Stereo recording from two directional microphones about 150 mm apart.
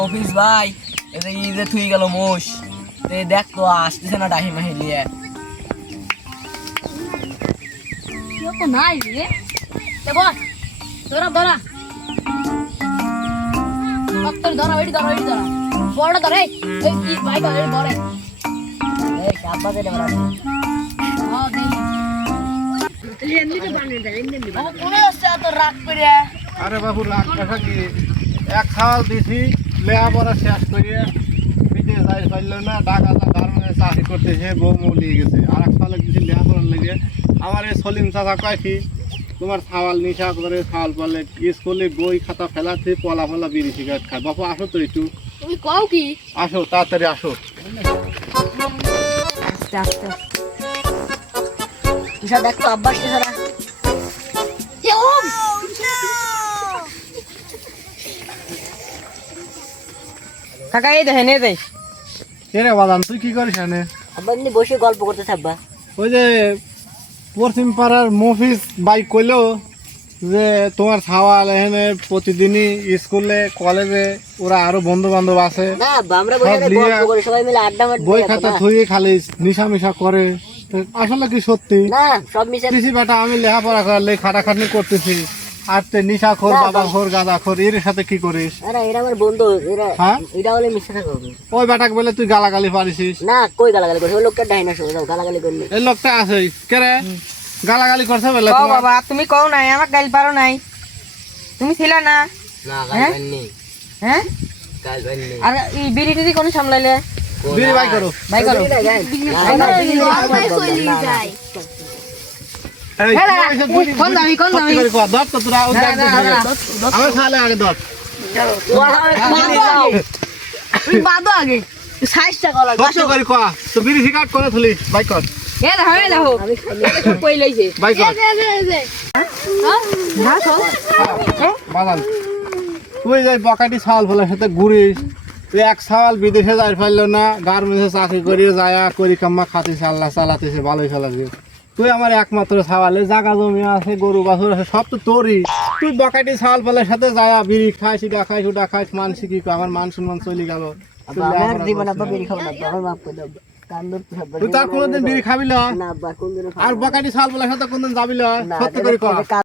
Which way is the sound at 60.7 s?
15° right (ahead or behind).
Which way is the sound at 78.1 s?
30° right (ahead or behind).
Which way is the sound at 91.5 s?
10° right (ahead or behind).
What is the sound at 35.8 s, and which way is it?
Speech, 10° left (ahead or behind).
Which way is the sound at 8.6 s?
70° left (ahead or behind).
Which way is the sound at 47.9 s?
Centre (ahead or behind).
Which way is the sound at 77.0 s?
35° left (ahead or behind).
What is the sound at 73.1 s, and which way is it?
Speech, 20° left (ahead or behind).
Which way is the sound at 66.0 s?
45° right (ahead or behind).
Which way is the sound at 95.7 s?
30° right (ahead or behind).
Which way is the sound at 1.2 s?
15° left (ahead or behind).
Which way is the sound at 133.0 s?
20° left (ahead or behind).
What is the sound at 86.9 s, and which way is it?
Speech, 15° right (ahead or behind).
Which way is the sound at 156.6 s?
30° left (ahead or behind).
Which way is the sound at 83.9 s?
Centre (ahead or behind).